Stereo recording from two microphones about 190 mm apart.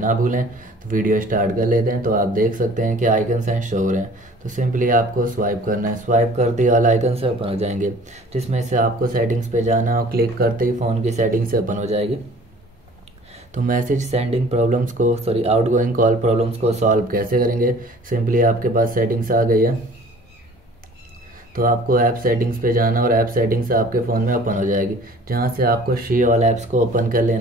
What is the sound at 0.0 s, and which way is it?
Speech, 45° right (ahead or behind).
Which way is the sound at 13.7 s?
40° right (ahead or behind).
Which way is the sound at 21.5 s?
50° right (ahead or behind).